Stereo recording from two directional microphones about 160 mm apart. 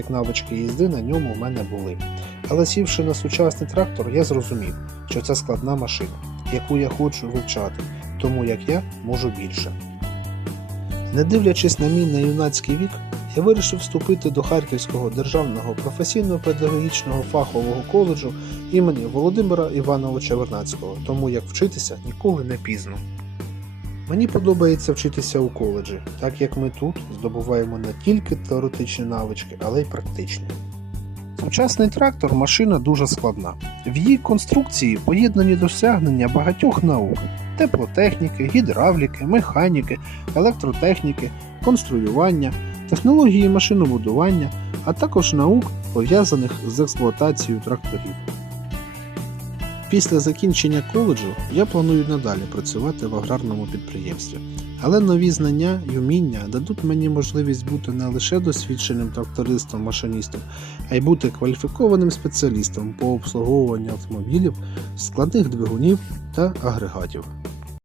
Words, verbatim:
навички їзди на ньому в мене були. Але сівши на сучасний трактор, я зрозумів, що це складна машина, яку я хочу вивчати, тому як я можу більше. Не дивлячись на мій неюнацький вік, я вирішив вступити до Харківського державного професійно-педагогічного фахового коледжу імені Володимира Івановича Вернадського, тому як вчитися ніколи не пізно. Мені подобається вчитися у коледжі, так як ми тут здобуваємо не тільки теоретичні навички, але й практичні. Сучасний трактор – машина дуже складна. В її конструкції поєднані досягнення багатьох наук – теплотехніки, гідравліки, механіки, електротехніки, конструювання, технології машинобудування, а також наук, пов'язаних з експлуатацією тракторів. Після закінчення коледжу я планую надалі працювати в аграрному підприємстві, але нові знання й уміння дадуть мені можливість бути не лише досвідченим трактористом-машиністом, а й бути кваліфікованим спеціалістом по обслуговуванню автомобілів, складних двигунів та агрегатів.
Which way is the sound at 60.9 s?
45° right (ahead or behind).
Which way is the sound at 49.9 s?
35° right (ahead or behind).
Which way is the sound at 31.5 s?
60° right (ahead or behind).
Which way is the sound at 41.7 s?
30° right (ahead or behind).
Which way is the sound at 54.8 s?
40° right (ahead or behind).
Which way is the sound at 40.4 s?
50° right (ahead or behind).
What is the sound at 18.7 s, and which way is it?
Speech, 30° right (ahead or behind).